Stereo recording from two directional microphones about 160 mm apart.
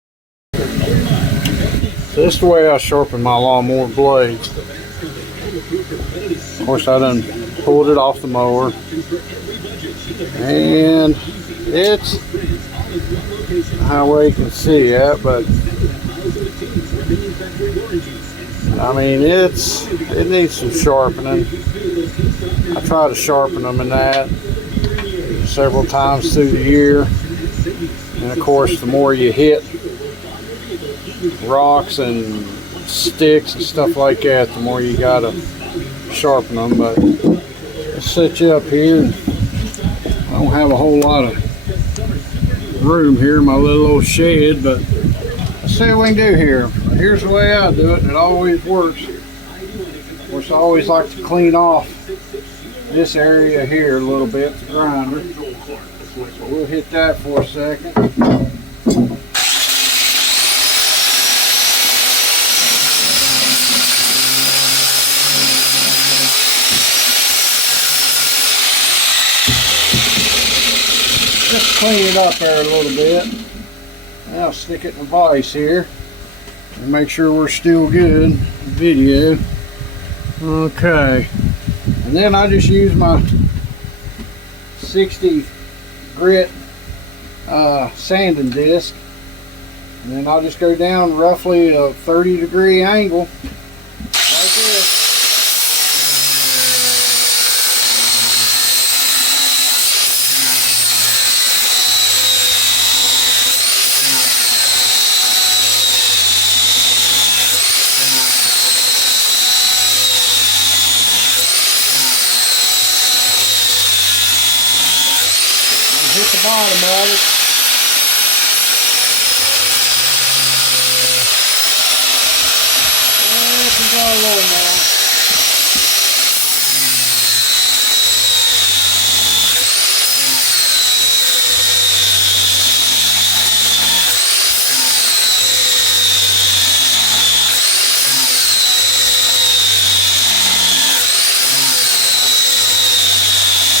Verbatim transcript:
So this is the way I sharpen my lawnmower blades. Of course, I done pulled it off the mower, and it's how well you can see it, but I mean it's it needs some sharpening. I try to sharpen them in that several times through the year, and of course the more you hit rocks and sticks and stuff like that, the more you gotta sharpen them. But let's set you up here. I don't have a whole lot of room here in my little old shed, but let's see what we can do here. Here's the way I do it, and it always works. Of course, I always like to clean off this area here a little bit, the grinder. So we'll hit that for a second. Just clean it up there a little bit. Now stick it in the vise here and make sure we're still good. Video. Okay. And then I just use my sixty grit uh, sanding disc, and then I'll just go down roughly a thirty degree angle like this. Hit the bottom of it. And it can go low now.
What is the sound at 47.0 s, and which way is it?
Speech, 90° left.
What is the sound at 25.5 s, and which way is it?
Speech, 30° left (ahead or behind).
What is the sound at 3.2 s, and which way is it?
Speech, 5° left (ahead or behind).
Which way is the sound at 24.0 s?
30° left (ahead or behind).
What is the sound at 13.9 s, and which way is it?
Speech, 25° left (ahead or behind).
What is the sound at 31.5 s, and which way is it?
Speech, 30° left (ahead or behind).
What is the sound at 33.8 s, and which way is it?
Speech, 30° left (ahead or behind).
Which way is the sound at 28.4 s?
25° left (ahead or behind).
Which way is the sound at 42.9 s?
25° left (ahead or behind).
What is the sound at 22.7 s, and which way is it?
Speech, 30° left (ahead or behind).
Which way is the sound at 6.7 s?
20° left (ahead or behind).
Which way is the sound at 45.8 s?
60° left (ahead or behind).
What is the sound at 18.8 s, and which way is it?
Speech, 25° left (ahead or behind).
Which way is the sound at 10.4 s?
25° left (ahead or behind).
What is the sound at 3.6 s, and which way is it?
Speech, 20° left (ahead or behind).